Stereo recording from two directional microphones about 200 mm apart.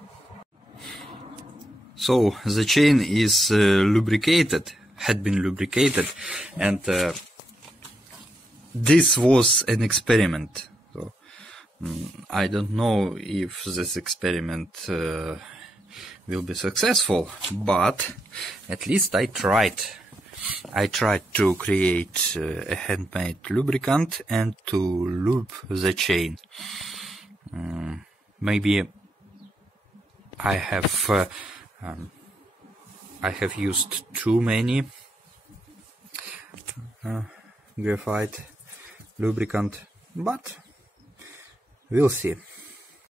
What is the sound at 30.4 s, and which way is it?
Speech, 5° right (ahead or behind).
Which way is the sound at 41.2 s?
15° right (ahead or behind).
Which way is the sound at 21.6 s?
5° left (ahead or behind).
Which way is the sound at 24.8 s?
15° right (ahead or behind).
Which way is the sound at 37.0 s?
Centre (ahead or behind).